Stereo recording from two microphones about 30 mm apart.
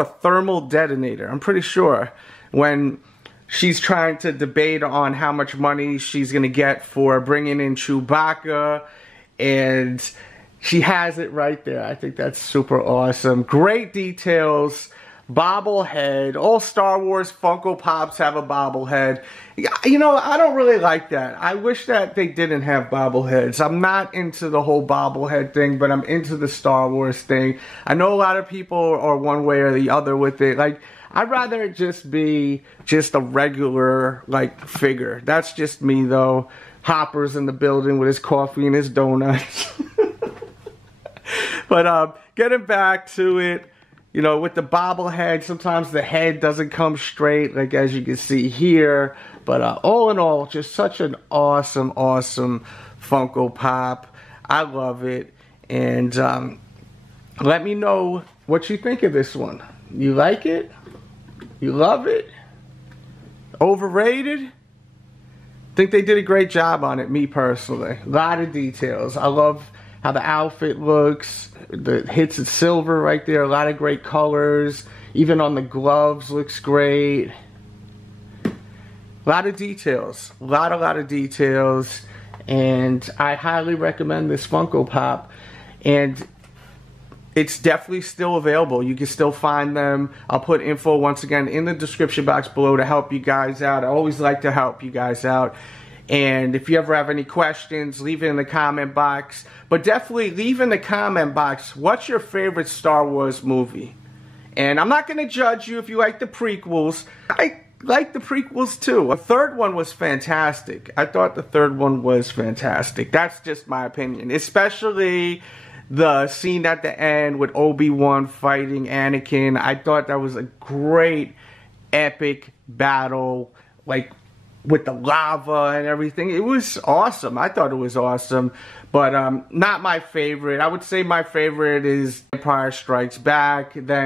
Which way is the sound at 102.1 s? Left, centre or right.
Centre.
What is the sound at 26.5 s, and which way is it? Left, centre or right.
Speech, left.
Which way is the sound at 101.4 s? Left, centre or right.
Left.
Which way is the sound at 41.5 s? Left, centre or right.
Left.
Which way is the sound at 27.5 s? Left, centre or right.
Left.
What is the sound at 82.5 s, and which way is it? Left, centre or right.
Speech, left.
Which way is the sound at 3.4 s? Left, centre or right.
Left.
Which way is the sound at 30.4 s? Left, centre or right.
Left.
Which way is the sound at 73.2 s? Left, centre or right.
Left.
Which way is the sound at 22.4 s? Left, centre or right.
Left.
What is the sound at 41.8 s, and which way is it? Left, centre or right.
Speech, left.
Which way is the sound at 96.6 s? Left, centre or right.
Left.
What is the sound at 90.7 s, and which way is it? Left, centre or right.
Speech, centre.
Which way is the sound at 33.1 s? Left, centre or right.
Left.